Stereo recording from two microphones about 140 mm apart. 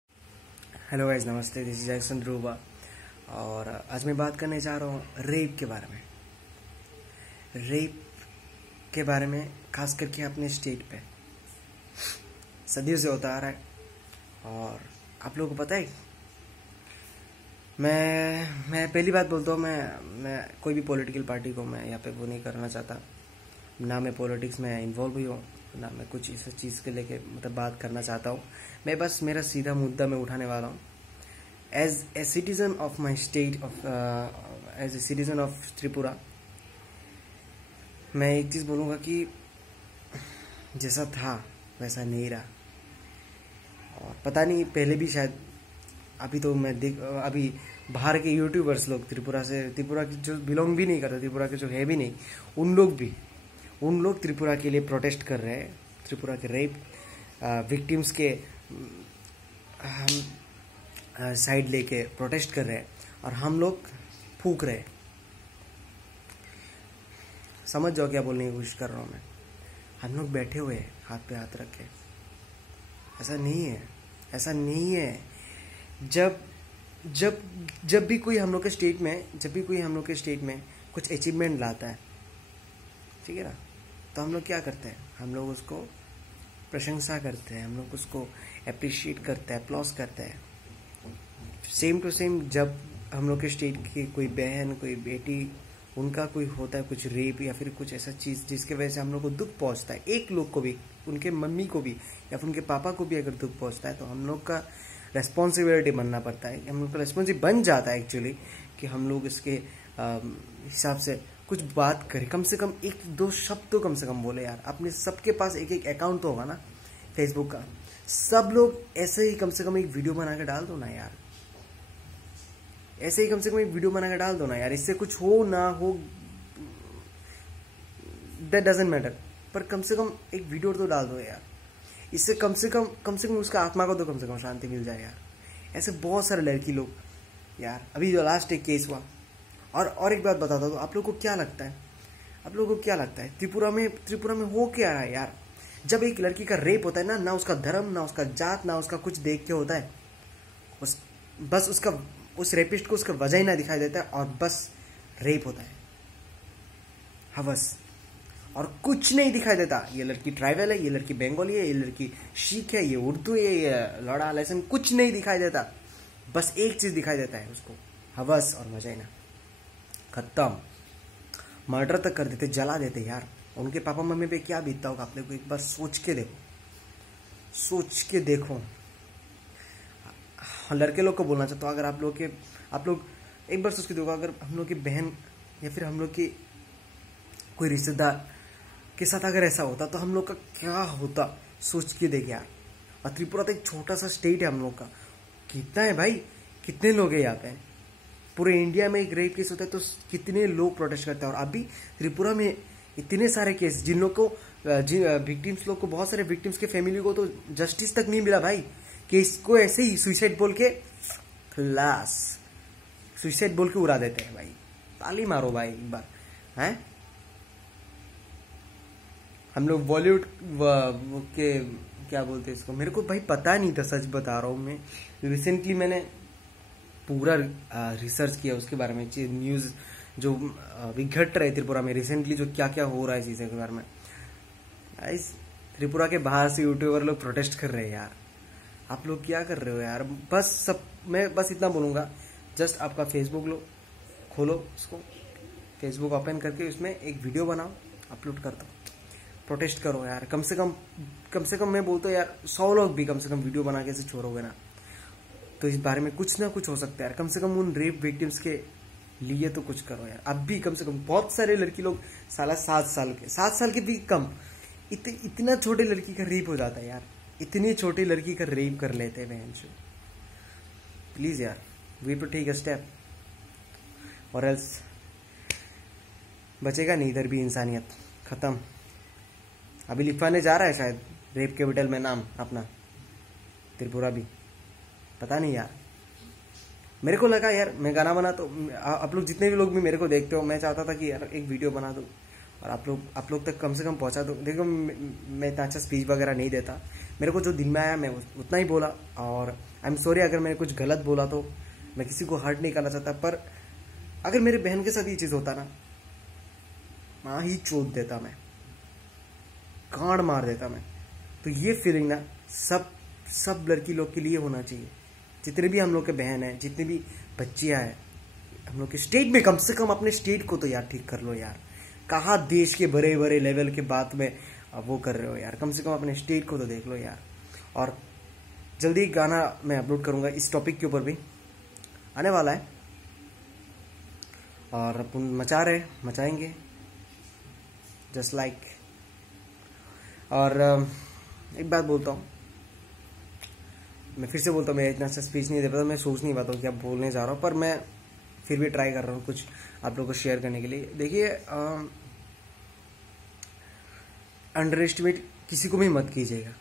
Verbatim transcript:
Hello guys, नमस्ते। This is Jackson Dhruva और आज मैं बात करने जा रहा हूँ रेप के बारे में। रेप के बारे में खास करके अपने स्टेट पे सदियों से होता आ रहा है। और आप लोगों को पता है, मैं मैं पहली बात बोलता हूँ, मैं मैं कोई भी पॉलिटिकल पार्टी को मैं यहाँ पे वो नहीं करना चाहता, ना मैं पॉलिटिक्स में इन्वॉल्व हुई हूँ, ना मैं कुछ इस चीज़ के लेके मतलब बात करना चाहता हूँ। मैं बस मेरा सीधा मुद्दा मैं उठाने वाला हूँ। As a citizen of my state of as a citizen of Tripura, मैं एक चीज़ बोलूँगा कि जैसा था वैसा नहीं रहा। और पता नहीं पहले भी शायद, अभी तो मैं देख अभी बाहर के यूट्यूबर्स लोग त्रिपुरा से त्रिपुरा की जो बिलोंग भी नहीं करते, त्रिपुरा के जो है भी नहीं, उन लोग भी उन लोग त्रिपुरा के लिए प्रोटेस्ट कर रहे हैं। त्रिपुरा के रेप विक्टिम्स के हम साइड लेके प्रोटेस्ट कर रहे हैं और हम लोग फूक रहे हैं। समझ जाओ क्या बोलने की कोशिश कर रहा हूँ मैं। हम लोग बैठे हुए हैं हाथ पे हाथ रख के। ऐसा नहीं है, ऐसा नहीं है। जब जब जब भी कोई हम लोग के स्टेट में जब भी कोई हम लोग के स्टेट में कुछ अचीवमेंट लाता है, ठीक है ना, तो हम लोग क्या करते हैं, हम लोग उसको प्रशंसा करते हैं, हम लोग उसको अप्रिशिएट करते हैं, अप्लॉज करते हैं। सेम टू सेम जब हम लोग के स्टेट की कोई बहन, कोई बेटी, उनका कोई होता है कुछ रेप या फिर कुछ ऐसा चीज़ जिसके वजह से हम लोग को दुख पहुंचता है, एक लोग को भी, उनके मम्मी को भी या फिर उनके पापा को भी अगर दुख पहुंचता है, तो हम लोग का रेस्पॉन्सिबिलिटी बनना पड़ता है, हम लोग का रेस्पॉन्सिबिलिटी बन जाता है एक्चुअली कि हम लोग इसके हिसाब से कुछ बात करें। कम से कम एक दो शब्द तो कम से कम बोले यार। अपने सबके पास एक एक अकाउंट तो होगा ना फेसबुक का, सब लोग ऐसे ही कम से कम एक वीडियो बना के डाल दो ना यार। ऐसे ही कम से कम एक वीडियो बना के डाल दो ना यार। इससे कुछ हो ना हो दैट डजंट मैटर, पर कम से कम एक वीडियो तो डाल दो यार। इससे कम से कम कम से कम उसका आत्मा को तो कम से कम शांति मिल जाए यार। ऐसे बहुत सारे लड़की लोग यार, अभी जो लास्ट एक केस हुआ। और और एक बात बताता हूँ, आप लोग को क्या लगता है आप लोगों को क्या लगता है त्रिपुरा में त्रिपुरा में हो क्या है यार। जब एक लड़की का रेप होता है ना, ना उसका धर्म, ना उसका जात, ना उसका कुछ देख के होता है। उस बस उसका उस रेपिस्ट को उसका वजाइना दिखाई देता है और बस रेप होता है, हवस, और कुछ नहीं दिखाई देता। ये लड़की ट्राइबल है, ये लड़की बंगाली है, ये लड़की सिख है, ये उर्दू है, ये लड़ा लेसन, कुछ नहीं दिखाई देता। बस एक चीज दिखाई देता है उसको, हवस और वजाइना। खत्म। मर्डर तक कर देते, जला देते यार। उनके पापा मम्मी पे क्या बीतता होगा आप लोग को एक बार सोच के देखो, सोच के देखो। लड़के लोग को बोलना चाहता हूँ, अगर आप लोग के आप लोग एक बार सोच के देखो, अगर हम लोग की बहन या फिर हम लोग की कोई रिश्तेदार के साथ अगर ऐसा होता तो हम लोग का क्या होता, सोच के देख यार। और त्रिपुरा तो एक छोटा सा स्टेट है हम लोग का, कितना है भाई, कितने लोग हैं यहाँ पे। पूरे इंडिया में एक रेप केस होता है तो कितने लोग प्रोटेस्ट करते हैं। और अभी त्रिपुरा में इतने सारे केस, जिन लोग को जिन विक्टिम्स लोग को, बहुत सारे विक्टिम्स के फैमिली को तो जस्टिस तक नहीं मिला भाई। केस को ऐसे ही सुसाइड बोल के खलास, सुसाइड बोल के उड़ा देते हैं भाई। ताली मारो भाई एक बार हैं। हम लोग बॉलीवुड के क्या बोलते हैं इसको, मेरे को भाई पता नहीं था, सच बता रहा हूँ मैं। रिसेंटली मैंने पूरा रिसर्च किया उसके बारे में, न्यूज़ जो अभी घट रहे त्रिपुरा में रिसेंटली, जो क्या क्या हो रहा है चीज़ों के बारे में। इस त्रिपुरा के बाहर से यूट्यूबर लोग प्रोटेस्ट कर रहे हैं यार। आप लोग क्या कर रहे हो यार। बस सब मैं बस इतना बोलूँगा, जस्ट आपका फेसबुक लो, खोलो उसको, फेसबुक ओपन करके उसमें एक वीडियो बनाओ, अपलोड कर दो, प्रोटेस्ट करो यार। कम से कम कम से कम मैं बोलता हूँ यार, सौ लोग भी कम से कम वीडियो बना के ऐसे छोड़ोगे ना तो इस बारे में कुछ ना कुछ हो सकता है यार। कम से कम उन रेप विक्टिम्स के लिए तो कुछ करो यार। अब भी कम से कम बहुत सारे लड़की लोग साला सात साल के सात साल के भी कम, इत, इतना छोटे लड़की का रेप हो जाता है यार। इतनी छोटी लड़की का रेप कर लेते हैं बहन। प्लीज यार, we to take a step, और एल्स बचेगा नहीं इधर भी इंसानियत, खत्म। अभी लिखवाने जा रहा है शायद रेप कैपिटल में नाम अपना, त्रिपुरा भी, पता नहीं यार। मेरे को लगा यार मैं गाना बना तो आप लोग जितने भी लोग भी मेरे को देखते हो, मैं चाहता था कि यार एक वीडियो बना दो और आप लोग आप लोग तक कम से कम पहुंचा दो। देखो मैं इतना अच्छा स्पीच वगैरह नहीं देता, मेरे को जो दिल में आया मैं उतना ही बोला। और आई एम सॉरी अगर मैंने कुछ गलत बोला तो, मैं किसी को हर्ट नहीं करना चाहता। पर अगर मेरे बहन के साथ ये चीज़ होता ना, माँ ही चोट देता, मैं कांड मार देता मैं। तो ये फीलिंग ना सब सब लड़की लोग के लिए होना चाहिए। जितने भी हम लोग के बहन हैं, जितनी भी बच्चियां हैं हम लोग के स्टेट में, कम से कम अपने स्टेट को तो यार ठीक कर लो यार। कहाँ देश के बड़े बड़े लेवल के बात में वो कर रहे हो यार, कम से कम अपने स्टेट को तो देख लो यार। और जल्दी गाना मैं अपलोड करूंगा इस टॉपिक के ऊपर भी, आने वाला है। और अपन मचा रहे मचाएंगे जस्ट लाइक like. और एक बात बोलता हूँ, मैं फिर से बोलता हूँ, मैं इतना अच्छा स्पीच नहीं दे पाता, मैं सोच नहीं पाता हूँ क्या बोलने जा रहा हूँ, पर मैं फिर भी ट्राई कर रहा हूँ कुछ आप लोगों को शेयर करने के लिए। देखिए, अंडर एस्टिमेट किसी को भी मत कीजिएगा,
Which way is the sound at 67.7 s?
20° right (ahead or behind).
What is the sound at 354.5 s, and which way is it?
A man's voice, 15° right (ahead or behind).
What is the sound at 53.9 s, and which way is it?
Speech, 20° right (ahead or behind).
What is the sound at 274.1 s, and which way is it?
A man's voice, 15° right (ahead or behind).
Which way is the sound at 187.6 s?
20° right (ahead or behind).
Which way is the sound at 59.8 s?
15° right (ahead or behind).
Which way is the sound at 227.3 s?
10° right (ahead or behind).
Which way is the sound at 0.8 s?
20° right (ahead or behind).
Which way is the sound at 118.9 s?
20° right (ahead or behind).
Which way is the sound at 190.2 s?
15° right (ahead or behind).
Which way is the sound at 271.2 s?
15° right (ahead or behind).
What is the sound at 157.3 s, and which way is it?
Speech, 15° right (ahead or behind).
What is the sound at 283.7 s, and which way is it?
Speech, 15° right (ahead or behind).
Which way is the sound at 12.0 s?
25° right (ahead or behind).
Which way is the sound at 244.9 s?
10° right (ahead or behind).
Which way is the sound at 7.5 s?
20° right (ahead or behind).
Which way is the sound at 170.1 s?
15° right (ahead or behind).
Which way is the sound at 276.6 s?
20° right (ahead or behind).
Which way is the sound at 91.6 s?
5° right (ahead or behind).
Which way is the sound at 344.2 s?
15° right (ahead or behind).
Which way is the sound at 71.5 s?
20° right (ahead or behind).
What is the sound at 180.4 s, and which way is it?
A man's voice, 15° right (ahead or behind).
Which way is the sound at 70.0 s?
10° right (ahead or behind).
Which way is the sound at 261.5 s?
15° right (ahead or behind).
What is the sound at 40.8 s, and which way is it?
Speech, 20° right (ahead or behind).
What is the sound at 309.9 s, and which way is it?
Speech, 15° right (ahead or behind).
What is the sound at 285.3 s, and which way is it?
A man's voice, 20° right (ahead or behind).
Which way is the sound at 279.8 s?
15° right (ahead or behind).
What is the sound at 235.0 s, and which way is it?
Speech, 15° right (ahead or behind).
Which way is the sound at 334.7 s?
10° right (ahead or behind).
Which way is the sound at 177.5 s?
15° right (ahead or behind).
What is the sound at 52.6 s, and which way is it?
A man's voice, 25° right (ahead or behind).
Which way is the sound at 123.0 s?
15° right (ahead or behind).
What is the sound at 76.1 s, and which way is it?
Speech, 5° right (ahead or behind).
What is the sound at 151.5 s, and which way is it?
Speech, 20° right (ahead or behind).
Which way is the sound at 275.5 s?
90° left.